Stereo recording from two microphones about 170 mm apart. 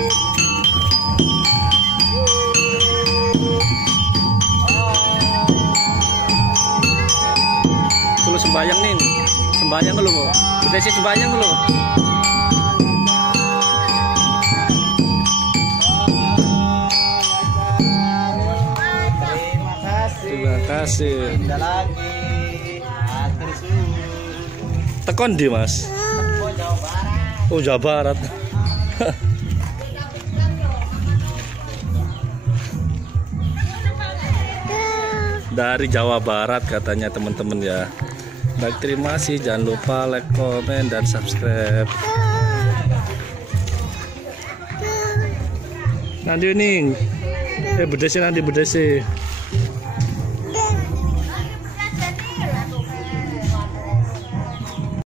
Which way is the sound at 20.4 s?
Centre (ahead or behind).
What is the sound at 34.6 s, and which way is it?
Music, 30° left (ahead or behind).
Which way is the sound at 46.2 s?
60° left (ahead or behind).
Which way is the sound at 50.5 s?
70° left (ahead or behind).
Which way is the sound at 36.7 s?
Centre (ahead or behind).